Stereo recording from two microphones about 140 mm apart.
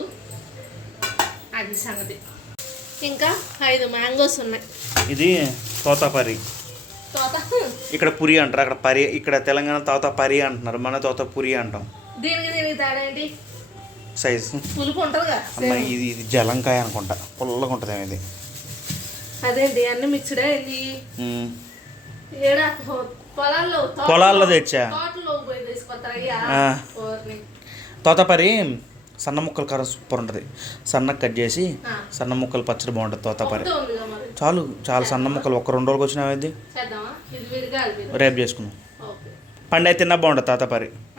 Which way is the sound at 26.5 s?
20° right (ahead or behind).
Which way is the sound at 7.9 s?
15° right (ahead or behind).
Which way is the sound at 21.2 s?
35° right (ahead or behind).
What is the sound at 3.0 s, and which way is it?
A woman's voice, 60° left (ahead or behind).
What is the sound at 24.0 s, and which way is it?
A man's voice, 10° right (ahead or behind).